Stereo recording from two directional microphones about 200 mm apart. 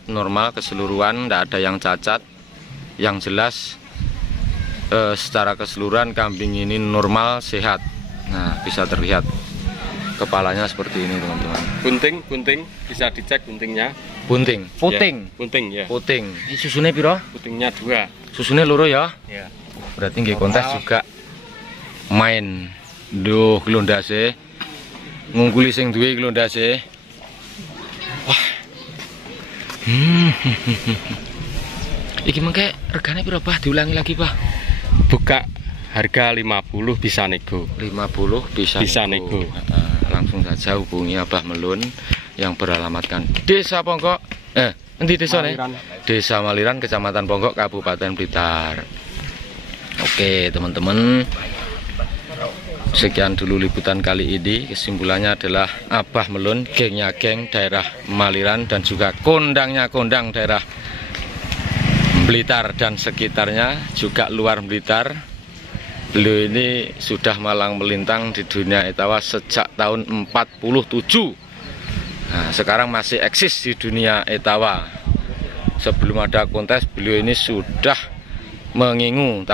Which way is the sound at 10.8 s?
15° left (ahead or behind).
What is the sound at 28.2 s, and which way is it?
Children playing, 35° right (ahead or behind).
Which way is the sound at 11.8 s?
20° right (ahead or behind).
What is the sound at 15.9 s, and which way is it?
Speech, centre (ahead or behind).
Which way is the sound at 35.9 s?
20° right (ahead or behind).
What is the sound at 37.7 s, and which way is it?
Speech, 5° left (ahead or behind).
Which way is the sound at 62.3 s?
25° right (ahead or behind).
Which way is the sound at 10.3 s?
Centre (ahead or behind).